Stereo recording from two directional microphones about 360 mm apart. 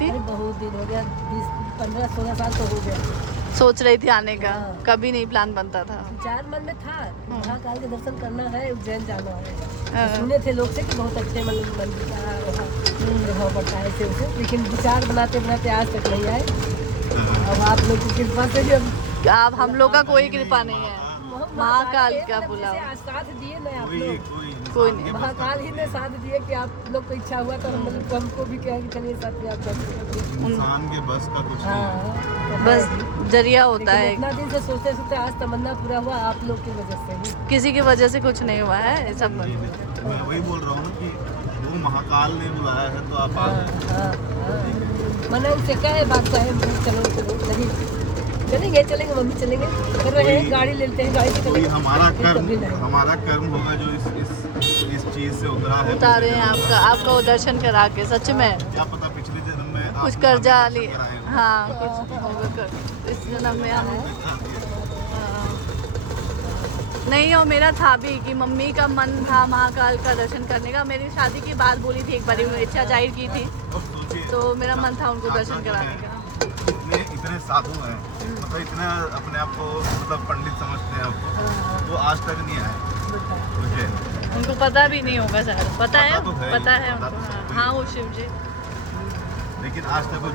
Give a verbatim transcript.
बहुत दिन हो गया, बीस पंद्रह सोलह साल तो हो गया। सोच रही थी आने का, कभी नहीं प्लान बनता था। चार मन में था महाकाल के दर्शन करना है, उज्जैन जाना है। सुने थे लोग से कि बहुत अच्छे मतलब मंदिर वहाँ पड़ता है ऐसे उसे, लेकिन विचार बनाते बनाते आज तक नहीं आए। अब आप लोग की कृपा से भी अब आप हम लोग का कोई कृपा नहीं है, महाकाल का बुलाओ साथ दिए ना आप लोग, कोई नहीं, महाकाल ही ने साथ दिए कि आप लोग को इच्छा हुआ तो हम लोग हमको भी कहा कि चलिए साथ में आप इंसान के बस का कुछ नहीं, बस जरिया होता है। इतना दिन से सोचते सोचते आज तमन्ना पूरा हुआ आप लोग की वजह से ही, किसी की वजह से कुछ नहीं हुआ है सब। मैं वही बोल रहा हूँ कि वो महाकाल ने बुलाया है तो आप मना से क्या है बात है, चलो चलो चलेंगे चलेंगे मम्मी चलेंगे, कर रहे हैं गाड़ी लेते हैं, गाड़ी से चलेंगे। हमारा कर्म हमारा कर्म होगा जो इस इस इस चीज से उतरा है, उतारे हैं आपका आपका वो दर्शन करा के। सच में क्या पता पिछले जन्म में कुछ कर्जा लिए, हाँ कुछ होगा कर इस जन्म में हम नहीं। और मेरा था भी कि मम्मी का मन था महाकाल का दर्शन करने का, मेरी शादी की बात बोली थी एक बार, इच्छा जाहिर की थी, तो मेरा मन था उनको दर्शन कराने का। इतने इतने साधु हैं, मतलब इतना अपने आप को मतलब पंडित समझते हैं आपको, वो आज तक नहीं आए मुझे, उनको पता भी नहीं होगा शायद, पता है पता है उनको, हाँ वो शिव जी, लेकिन आज तक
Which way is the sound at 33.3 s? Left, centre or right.
Right.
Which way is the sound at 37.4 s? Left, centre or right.
Right.